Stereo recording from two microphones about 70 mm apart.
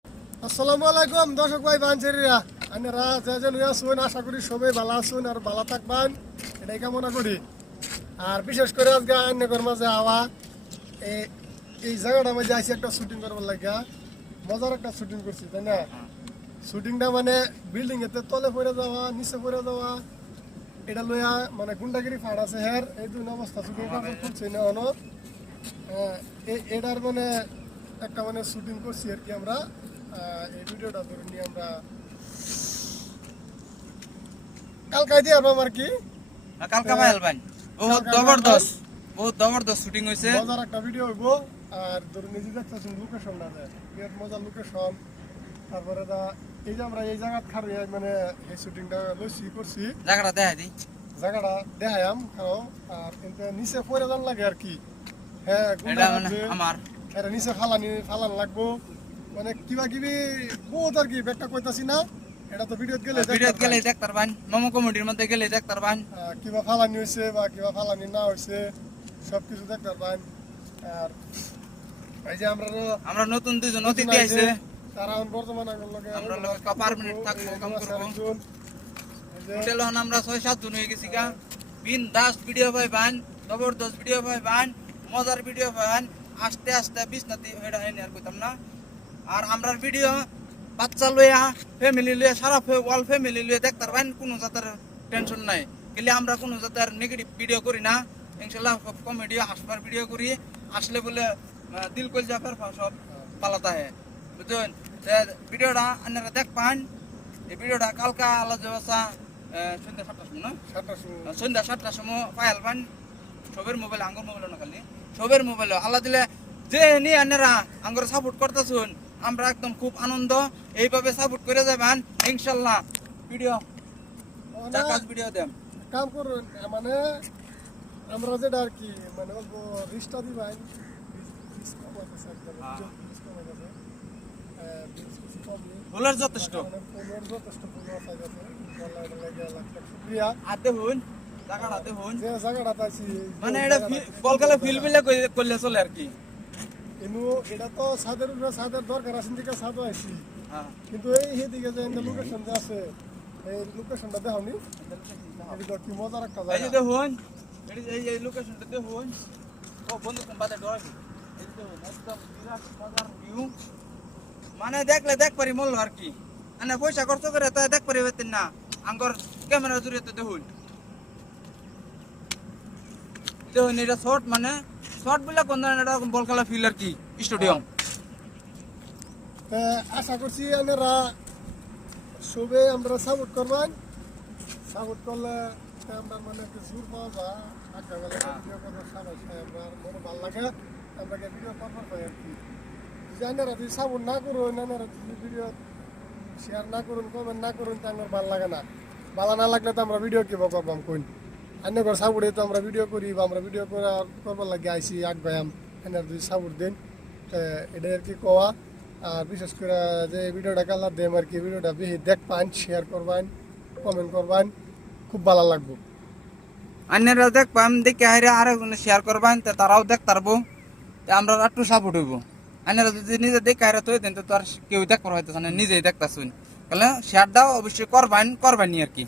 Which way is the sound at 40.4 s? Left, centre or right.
Right.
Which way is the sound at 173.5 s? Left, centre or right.
Centre.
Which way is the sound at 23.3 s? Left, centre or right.
Right.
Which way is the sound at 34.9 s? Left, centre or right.
Right.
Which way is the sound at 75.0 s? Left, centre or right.
Right.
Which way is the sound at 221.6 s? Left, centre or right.
Right.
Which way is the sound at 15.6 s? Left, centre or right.
Right.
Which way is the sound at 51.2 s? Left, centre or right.
Right.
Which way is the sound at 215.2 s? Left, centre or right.
Right.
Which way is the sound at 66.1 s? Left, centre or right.
Right.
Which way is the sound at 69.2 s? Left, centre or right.
Right.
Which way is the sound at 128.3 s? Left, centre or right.
Right.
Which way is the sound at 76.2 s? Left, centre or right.
Right.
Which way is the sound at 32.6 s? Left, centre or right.
Right.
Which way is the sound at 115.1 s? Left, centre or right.
Right.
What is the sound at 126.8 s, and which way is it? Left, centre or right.
Speech, right.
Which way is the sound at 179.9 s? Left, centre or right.
Right.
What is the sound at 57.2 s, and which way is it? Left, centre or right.
Speech, right.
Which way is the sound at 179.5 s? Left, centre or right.
Right.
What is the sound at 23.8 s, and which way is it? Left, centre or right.
A man's voice, right.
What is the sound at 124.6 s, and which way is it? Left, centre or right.
Speech, right.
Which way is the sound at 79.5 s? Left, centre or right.
Right.